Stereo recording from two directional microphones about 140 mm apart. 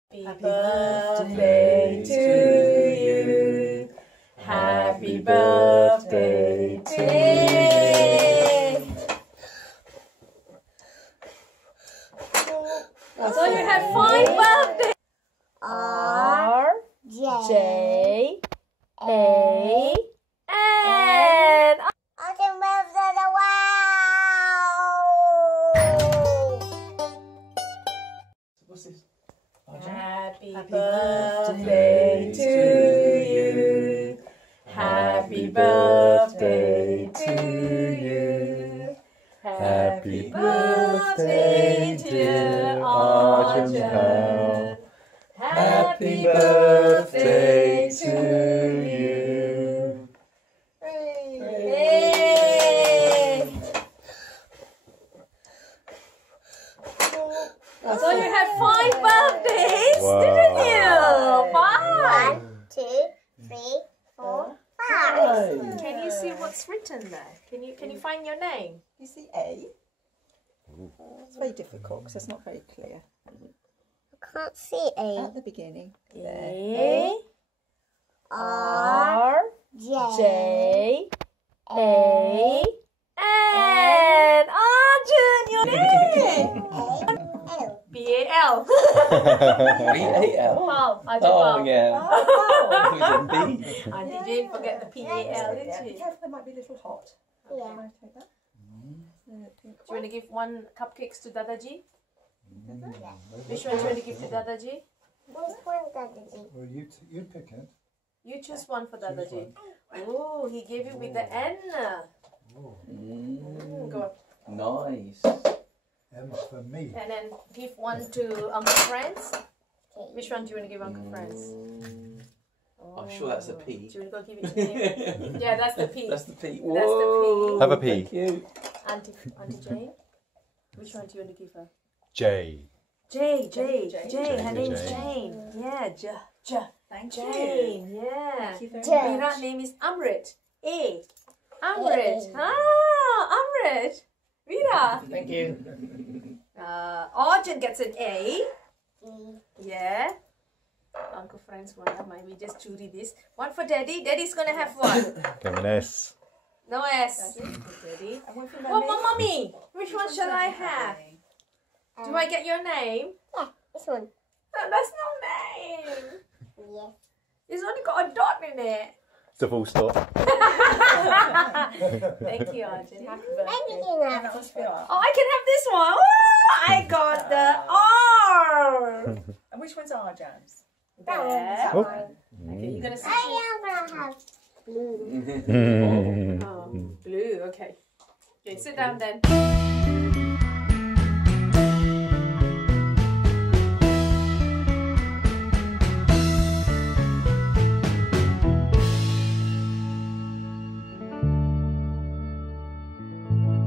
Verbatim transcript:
Happy birthday to you. Happy birthday to you. So you have five birthdays. R J A N. What's this? Happy, Happy birthday, birthday to you. Happy birthday to you. Happy birthday, dear Arjun. Happy birthday to you. Yay! So you had five birthdays, wow. Didn't you? Five. One, two, three, four, five. Can you see what's written there? Can you can you find your name? You see A? It's very difficult because it's not very clear. I can't see A. At the beginning. A R J A N. Arjun, your name. B A L. B A L. Paul. Oh, yeah. Oh, B. And you didn't forget the P A L, did you? Be careful, they might be a little hot. Yeah. Can I take that? Mm. Do you want to give one cupcakes to Dadaji? Mm. Which one do you want to give to Dadaji? Which one, Dadaji? Well, you, you pick it. You choose one for Dadaji. Oh, he gave you with the N. Oh. Mm. Go on. Nice. M's for me. And then give one to Uncle Franz. Which one do you want to give Uncle Franz? Oh. I'm sure that's a P. Do you want to go give it to him? Yeah, that's the P. That's the P. Whoa. That's the P. Have a P. Thank you. Auntie, Auntie Jane. Which one do you want to give her? J. J, J, J. J. Her name's Jane. Yeah, J, J. Thank you. Jane. Yeah. Thank you very much. Her name is Amrit. A. Amrit. Ah, Amrit. Veera. Thank you. Uh, Arjun gets an A. Mm. Yeah. Uncle Franz one. Maybe just churi this. One for Daddy. Daddy's gonna have one. Give an S. No S. Daddy. One for Mommy. Which one shall I have? Um, Do I get your name? Yeah, this one. No, that's no name. Yeah. It's only got a dot in it. It's a full stop. Thank you, Arjun. Happy birthday. Oh, I can have this one. Oh, I got the R. And which one's Arjun's? There. Oh. Okay, you're gonna see. I am gonna have blue. Oh, blue. Okay. Okay, sit down then.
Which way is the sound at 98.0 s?
10° right (ahead or behind).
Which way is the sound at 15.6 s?
10° right (ahead or behind).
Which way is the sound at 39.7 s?
5° left (ahead or behind).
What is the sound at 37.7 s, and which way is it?
Mantra, 15° left (ahead or behind).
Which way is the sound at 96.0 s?
20° right (ahead or behind).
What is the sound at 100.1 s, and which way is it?
Speech, 15° left (ahead or behind).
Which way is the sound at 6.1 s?
20° left (ahead or behind).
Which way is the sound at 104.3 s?
15° left (ahead or behind).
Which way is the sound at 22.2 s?
Centre (ahead or behind).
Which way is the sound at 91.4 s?
Centre (ahead or behind).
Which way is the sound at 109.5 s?
15° right (ahead or behind).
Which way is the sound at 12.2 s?
15° left (ahead or behind).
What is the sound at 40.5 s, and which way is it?
A capella, 5° right (ahead or behind).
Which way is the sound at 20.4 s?
20° right (ahead or behind).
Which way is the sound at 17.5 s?
45° right (ahead or behind).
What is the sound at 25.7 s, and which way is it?
Music, centre (ahead or behind).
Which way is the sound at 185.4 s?
Centre (ahead or behind).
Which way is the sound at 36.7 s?
15° left (ahead or behind).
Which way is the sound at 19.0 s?
20° right (ahead or behind).